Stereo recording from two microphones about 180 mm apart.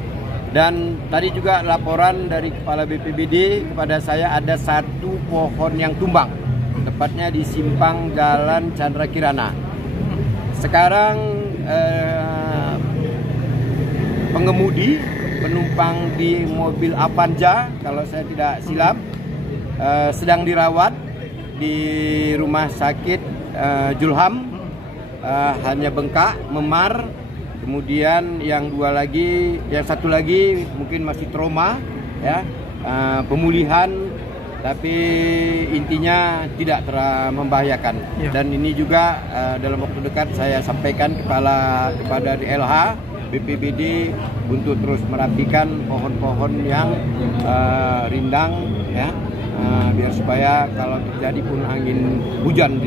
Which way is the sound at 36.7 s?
30° right (ahead or behind).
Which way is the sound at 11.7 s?
30° right (ahead or behind).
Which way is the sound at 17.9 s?
35° right (ahead or behind).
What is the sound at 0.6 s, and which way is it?
Speech, 30° right (ahead or behind).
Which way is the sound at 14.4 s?
30° right (ahead or behind).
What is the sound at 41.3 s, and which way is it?
A man's voice, 30° right (ahead or behind).